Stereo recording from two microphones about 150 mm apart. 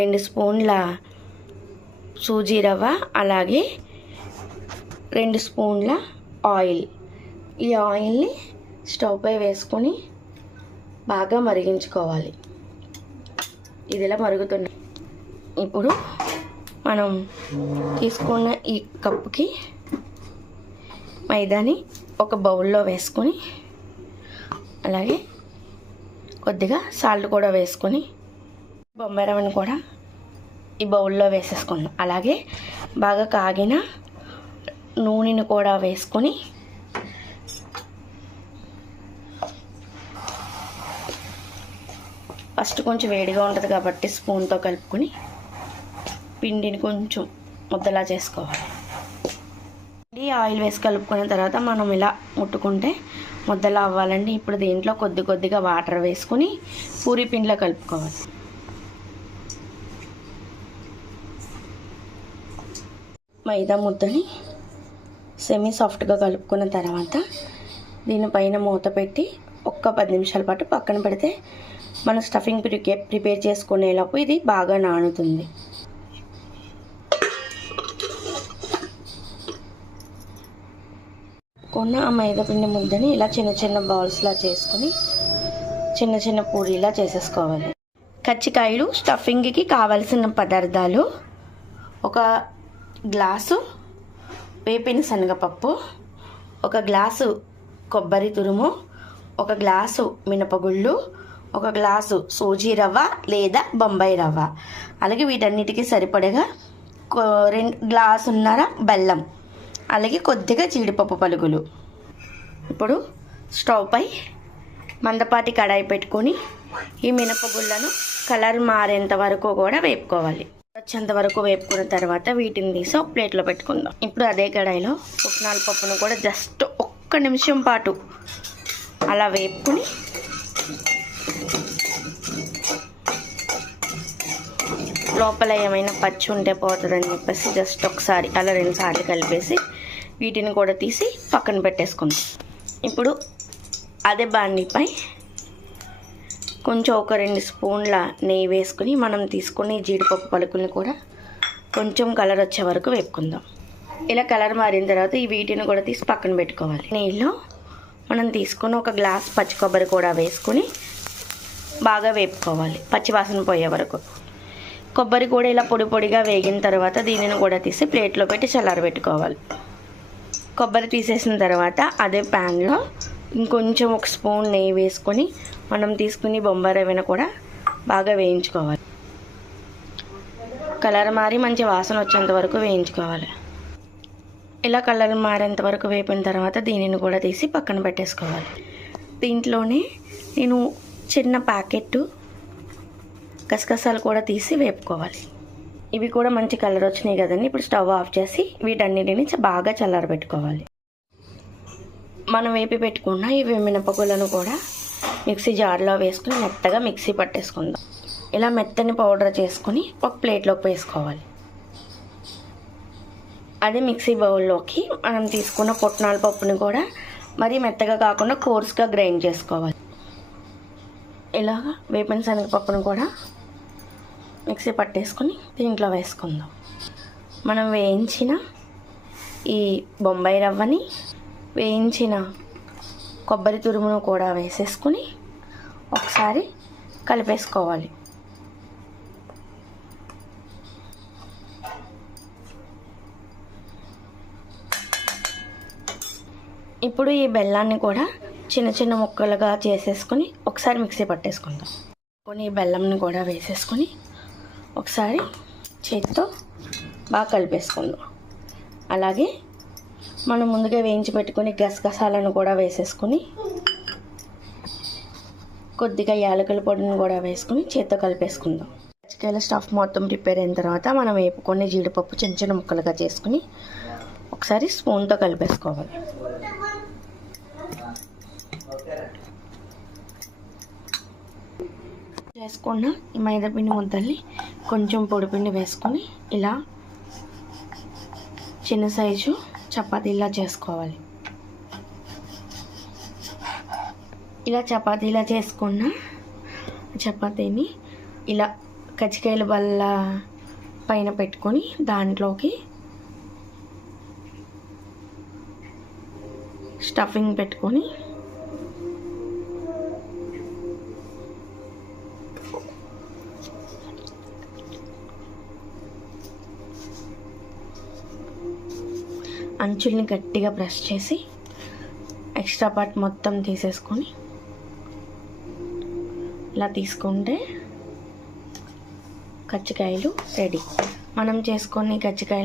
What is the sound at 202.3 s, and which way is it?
Speech, 10° right (ahead or behind).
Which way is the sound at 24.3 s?
20° right (ahead or behind).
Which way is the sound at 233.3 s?
15° right (ahead or behind).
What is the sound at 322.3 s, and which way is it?
Speech, 10° right (ahead or behind).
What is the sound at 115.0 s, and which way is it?
A woman's voice, 20° right (ahead or behind).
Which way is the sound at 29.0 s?
5° right (ahead or behind).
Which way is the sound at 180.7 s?
20° right (ahead or behind).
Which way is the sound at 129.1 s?
10° right (ahead or behind).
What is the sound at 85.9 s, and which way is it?
A woman's voice, centre (ahead or behind).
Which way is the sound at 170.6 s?
10° right (ahead or behind).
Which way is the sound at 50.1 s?
15° right (ahead or behind).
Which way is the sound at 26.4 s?
25° right (ahead or behind).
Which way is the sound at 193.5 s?
5° right (ahead or behind).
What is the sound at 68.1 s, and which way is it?
A woman's voice, 15° right (ahead or behind).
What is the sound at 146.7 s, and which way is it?
Speech, 10° right (ahead or behind).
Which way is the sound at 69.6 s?
Centre (ahead or behind).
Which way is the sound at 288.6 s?
5° right (ahead or behind).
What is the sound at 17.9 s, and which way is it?
A woman's voice, 35° right (ahead or behind).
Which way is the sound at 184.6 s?
10° right (ahead or behind).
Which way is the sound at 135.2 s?
10° right (ahead or behind).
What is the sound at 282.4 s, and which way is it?
Speech, 5° right (ahead or behind).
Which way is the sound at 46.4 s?
Centre (ahead or behind).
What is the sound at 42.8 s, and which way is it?
Speech, 5° right (ahead or behind).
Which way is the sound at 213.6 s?
10° right (ahead or behind).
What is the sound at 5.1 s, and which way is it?
A woman's voice, 5° right (ahead or behind).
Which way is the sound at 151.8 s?
15° right (ahead or behind).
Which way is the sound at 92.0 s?
10° left (ahead or behind).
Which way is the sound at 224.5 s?
10° right (ahead or behind).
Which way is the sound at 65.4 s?
Centre (ahead or behind).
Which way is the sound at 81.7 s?
Centre (ahead or behind).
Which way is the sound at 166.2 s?
10° right (ahead or behind).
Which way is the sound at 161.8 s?
5° right (ahead or behind).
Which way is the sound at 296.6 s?
10° right (ahead or behind).